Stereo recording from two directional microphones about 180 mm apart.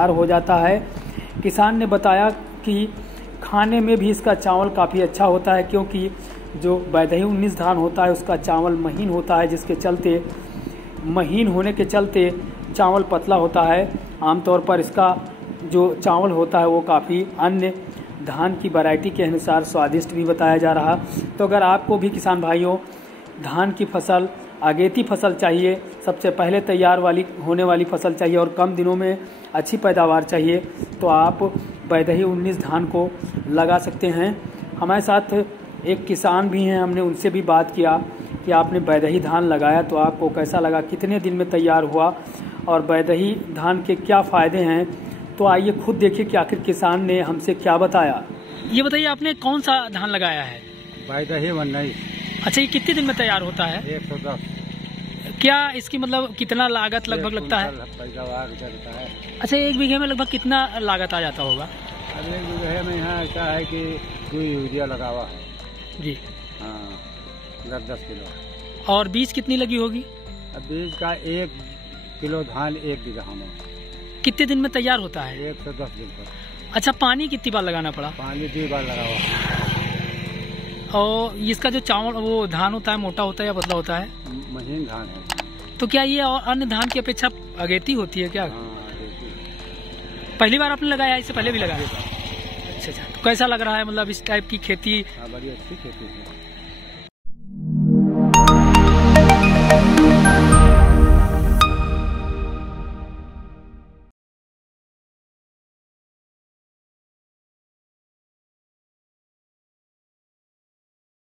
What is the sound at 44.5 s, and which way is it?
A man's voice, 5° left (ahead or behind).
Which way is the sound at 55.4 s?
5° right (ahead or behind).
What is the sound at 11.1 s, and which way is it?
Speech, 5° left (ahead or behind).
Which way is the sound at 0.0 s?
10° left (ahead or behind).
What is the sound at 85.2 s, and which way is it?
Speech, 5° right (ahead or behind).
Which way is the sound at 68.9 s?
5° right (ahead or behind).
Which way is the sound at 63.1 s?
25° right (ahead or behind).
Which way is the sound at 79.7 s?
40° left (ahead or behind).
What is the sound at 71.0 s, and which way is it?
Speech, 20° right (ahead or behind).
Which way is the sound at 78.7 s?
30° right (ahead or behind).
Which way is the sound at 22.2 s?
5° left (ahead or behind).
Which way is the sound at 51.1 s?
20° right (ahead or behind).